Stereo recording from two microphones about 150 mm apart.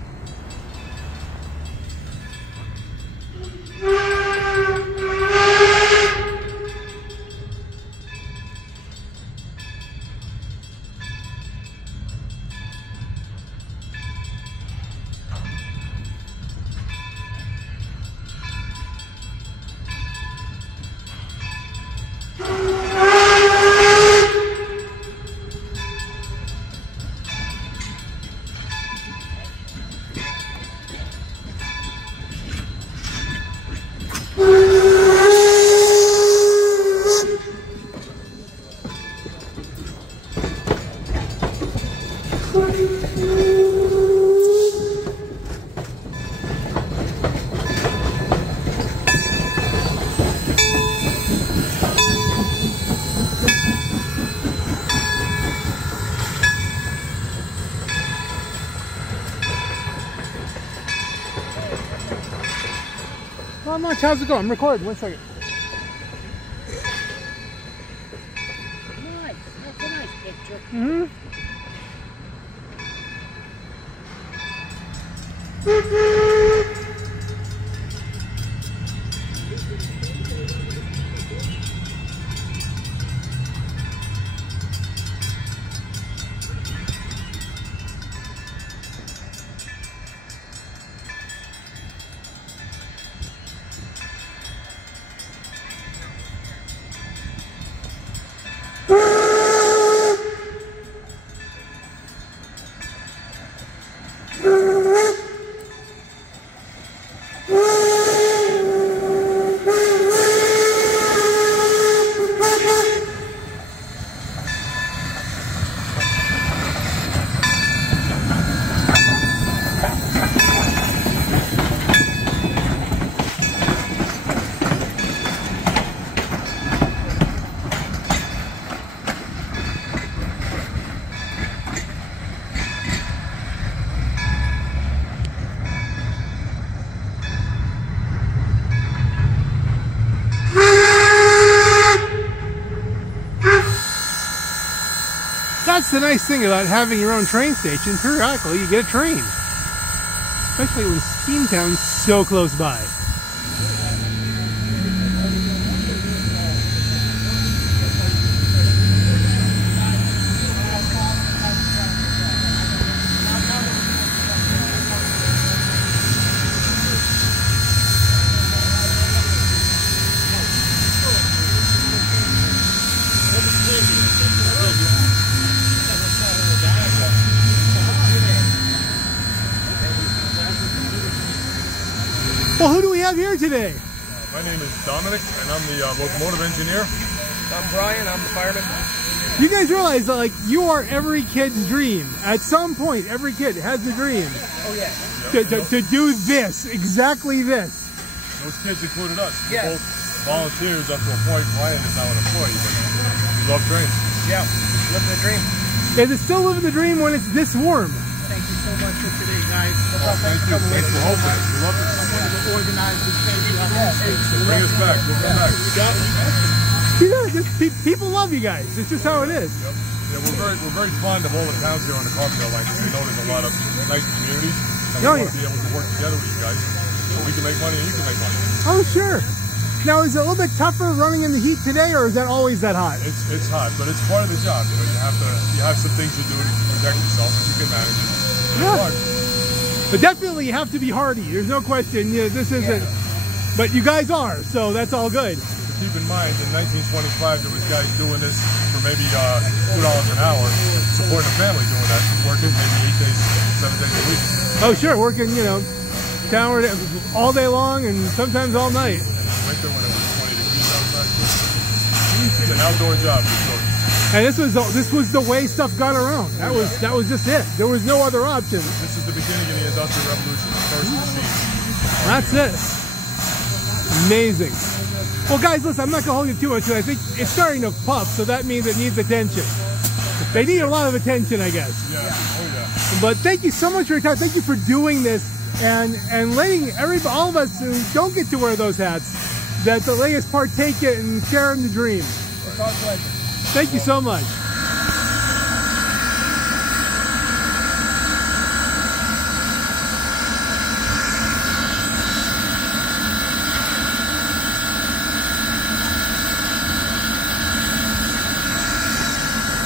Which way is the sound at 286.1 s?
15° right (ahead or behind).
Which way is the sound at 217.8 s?
10° right (ahead or behind).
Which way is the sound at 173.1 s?
15° right (ahead or behind).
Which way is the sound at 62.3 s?
5° left (ahead or behind).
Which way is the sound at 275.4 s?
5° right (ahead or behind).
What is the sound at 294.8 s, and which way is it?
Vehicle, 20° right (ahead or behind).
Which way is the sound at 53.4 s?
10° right (ahead or behind).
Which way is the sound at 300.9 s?
5° right (ahead or behind).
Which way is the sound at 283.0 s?
10° right (ahead or behind).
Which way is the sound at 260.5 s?
25° left (ahead or behind).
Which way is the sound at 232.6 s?
15° right (ahead or behind).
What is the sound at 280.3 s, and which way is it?
Speech, 5° right (ahead or behind).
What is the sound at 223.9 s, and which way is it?
Speech, 30° left (ahead or behind).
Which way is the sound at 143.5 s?
Centre (ahead or behind).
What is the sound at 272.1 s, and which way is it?
Speech, centre (ahead or behind).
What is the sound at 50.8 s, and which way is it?
Train, 40° right (ahead or behind).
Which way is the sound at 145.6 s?
10° right (ahead or behind).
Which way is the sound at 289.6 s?
15° right (ahead or behind).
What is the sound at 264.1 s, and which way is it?
Speech, 5° right (ahead or behind).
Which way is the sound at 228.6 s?
20° right (ahead or behind).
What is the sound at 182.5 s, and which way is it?
Buzz, centre (ahead or behind).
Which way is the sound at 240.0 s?
5° right (ahead or behind).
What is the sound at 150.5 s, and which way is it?
Speech, 10° left (ahead or behind).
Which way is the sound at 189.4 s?
15° right (ahead or behind).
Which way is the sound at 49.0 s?
15° right (ahead or behind).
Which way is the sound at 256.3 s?
10° right (ahead or behind).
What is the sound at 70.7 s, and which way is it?
Speech, 5° left (ahead or behind).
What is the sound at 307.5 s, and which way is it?
Vehicle, 10° right (ahead or behind).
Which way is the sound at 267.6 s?
25° right (ahead or behind).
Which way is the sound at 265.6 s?
15° right (ahead or behind).